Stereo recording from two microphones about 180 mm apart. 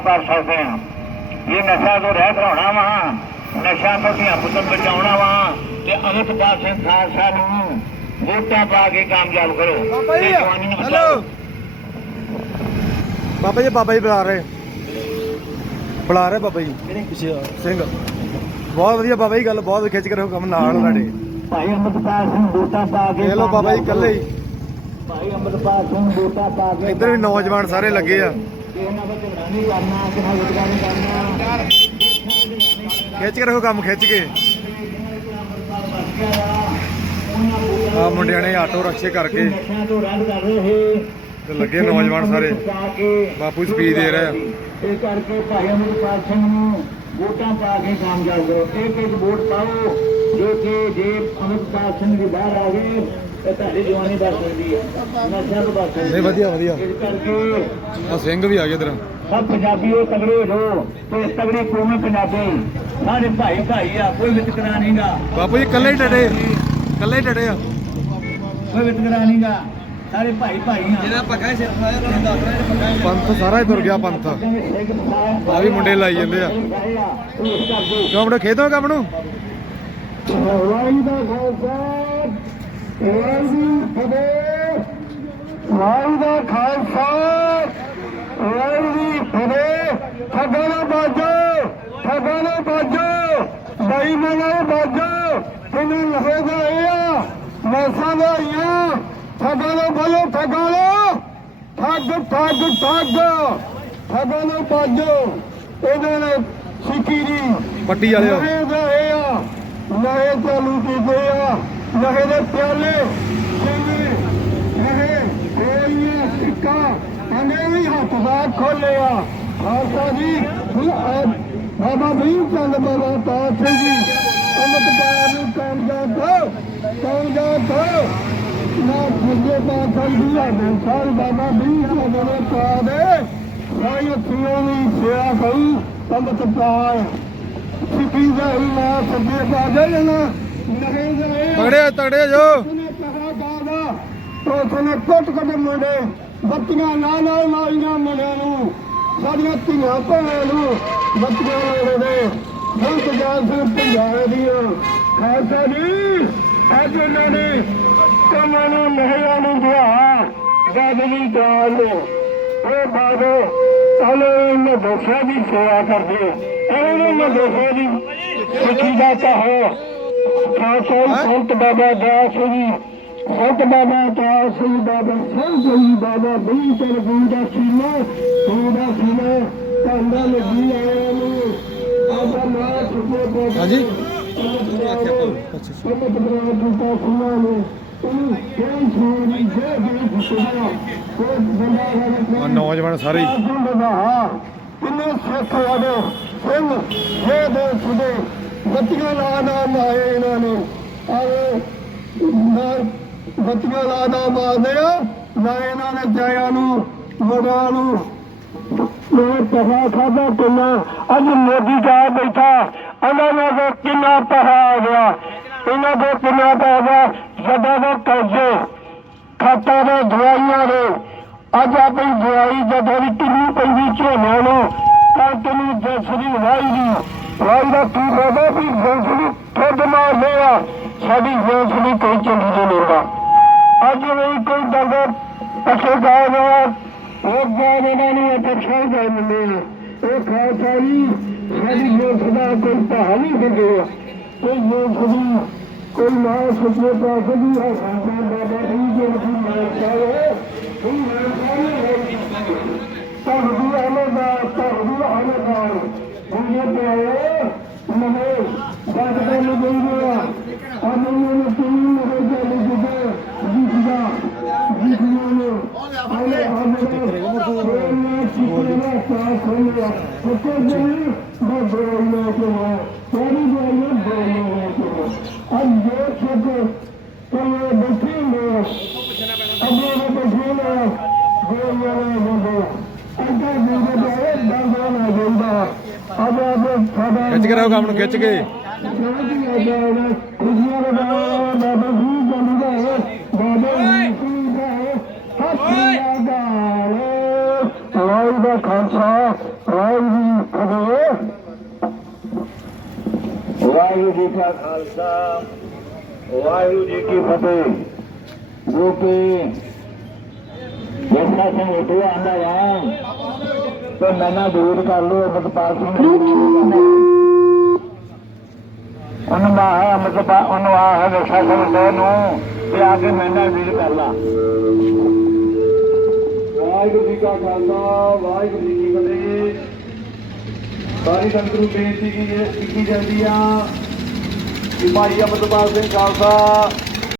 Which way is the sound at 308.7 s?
25° left (ahead or behind).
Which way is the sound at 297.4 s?
20° left (ahead or behind).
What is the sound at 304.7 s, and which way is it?
A man's voice, 20° left (ahead or behind).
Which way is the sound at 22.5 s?
5° right (ahead or behind).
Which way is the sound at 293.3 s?
50° left (ahead or behind).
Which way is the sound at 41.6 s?
10° left (ahead or behind).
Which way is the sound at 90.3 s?
10° left (ahead or behind).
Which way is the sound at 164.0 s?
60° left (ahead or behind).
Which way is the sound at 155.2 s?
70° left (ahead or behind).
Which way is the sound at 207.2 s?
15° left (ahead or behind).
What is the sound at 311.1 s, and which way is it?
A man's voice, 35° left (ahead or behind).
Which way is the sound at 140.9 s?
65° left (ahead or behind).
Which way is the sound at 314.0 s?
20° left (ahead or behind).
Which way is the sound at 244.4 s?
30° left (ahead or behind).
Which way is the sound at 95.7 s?
15° left (ahead or behind).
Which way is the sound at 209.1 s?
30° left (ahead or behind).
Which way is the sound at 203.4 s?
10° right (ahead or behind).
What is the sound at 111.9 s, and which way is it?
A man's voice, 10° left (ahead or behind).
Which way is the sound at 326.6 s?
40° right (ahead or behind).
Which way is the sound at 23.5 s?
20° left (ahead or behind).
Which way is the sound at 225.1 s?
10° left (ahead or behind).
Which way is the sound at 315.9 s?
30° right (ahead or behind).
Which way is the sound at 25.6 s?
35° right (ahead or behind).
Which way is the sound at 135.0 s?
10° left (ahead or behind).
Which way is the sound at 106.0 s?
10° left (ahead or behind).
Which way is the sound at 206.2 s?
10° right (ahead or behind).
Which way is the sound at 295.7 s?
50° left (ahead or behind).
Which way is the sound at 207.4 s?
30° left (ahead or behind).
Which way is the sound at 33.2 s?
15° left (ahead or behind).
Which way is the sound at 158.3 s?
65° left (ahead or behind).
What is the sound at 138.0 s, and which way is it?
Speech, 5° right (ahead or behind).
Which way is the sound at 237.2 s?
25° left (ahead or behind).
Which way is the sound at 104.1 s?
30° left (ahead or behind).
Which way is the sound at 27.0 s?
10° left (ahead or behind).